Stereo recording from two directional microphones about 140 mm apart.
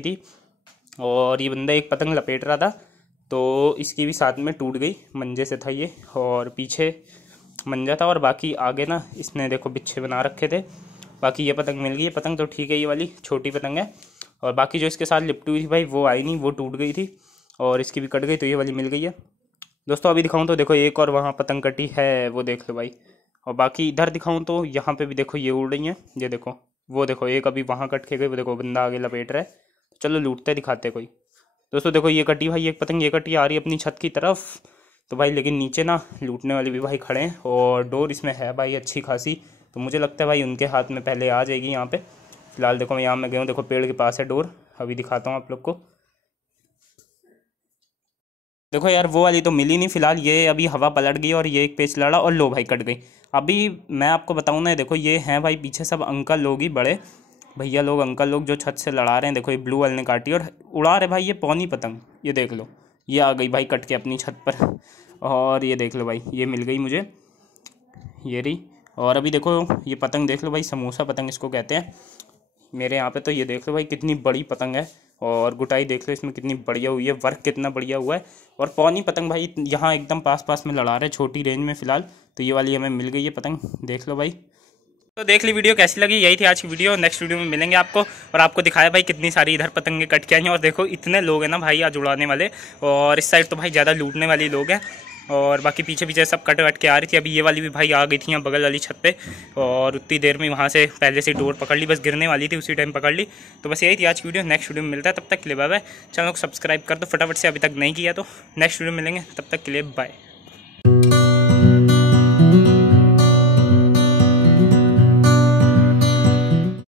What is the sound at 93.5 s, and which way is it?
Speech, centre (ahead or behind).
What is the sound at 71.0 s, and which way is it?
Speech, 30° left (ahead or behind).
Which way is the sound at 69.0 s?
35° left (ahead or behind).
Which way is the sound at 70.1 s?
20° left (ahead or behind).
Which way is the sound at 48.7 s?
40° left (ahead or behind).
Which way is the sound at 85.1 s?
Centre (ahead or behind).